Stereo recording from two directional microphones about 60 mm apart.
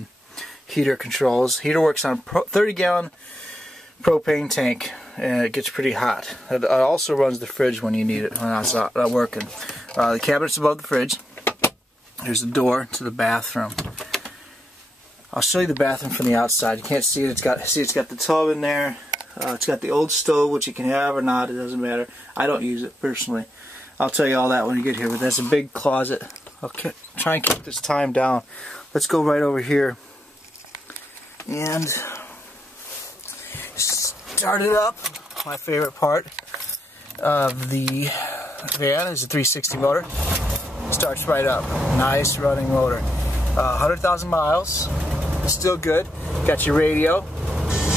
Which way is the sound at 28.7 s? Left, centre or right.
Centre.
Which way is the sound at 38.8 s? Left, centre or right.
Left.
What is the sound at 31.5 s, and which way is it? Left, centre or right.
Speech, left.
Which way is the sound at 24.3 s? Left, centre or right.
Right.